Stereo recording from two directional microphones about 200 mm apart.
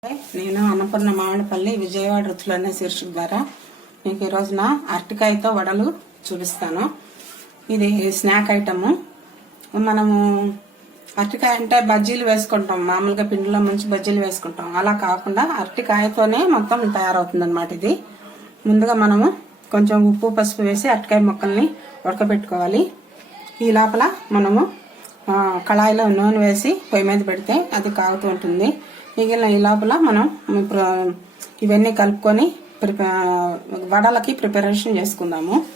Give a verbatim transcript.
నేను అన్నపూర్ణ మామిడిపల్లి విజయవాడ రుచులు అనే శీర్షిక ద్వారా మీకు ఈ రోజున అరటికాయతో వడలు చూపిస్తాను. ఇది స్నాక్ ఐటమ్. మనము అరటికాయ అంటే బజ్జీలు వేసుకుంటాం, మామూలుగా పిండిలో ముంచి బజ్జీలు వేసుకుంటాం. అలా కాకుండా అరటికాయతోనే మొత్తం తయారవుతుంది అనమాట. ఇది ముందుగా మనము కొంచెం ఉప్పు పసుపు వేసి అరటికాయ ముక్కల్ని ఉడకబెట్టుకోవాలి. ఈ లోపల మనము కళాయిలో నూనె వేసి పొయ్యి మీద పెడితే అది కాగుతూ ఉంటుంది. మిగిలిన ఈ లోపల మనం ఇవన్నీ కలుపుకొని వడలకి ప్రిపరేషన్ చేసుకుందాము.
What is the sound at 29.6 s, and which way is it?
Speech, 15° right (ahead or behind).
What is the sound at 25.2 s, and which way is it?
Speech, 15° right (ahead or behind).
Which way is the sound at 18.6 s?
10° right (ahead or behind).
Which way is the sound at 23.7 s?
5° right (ahead or behind).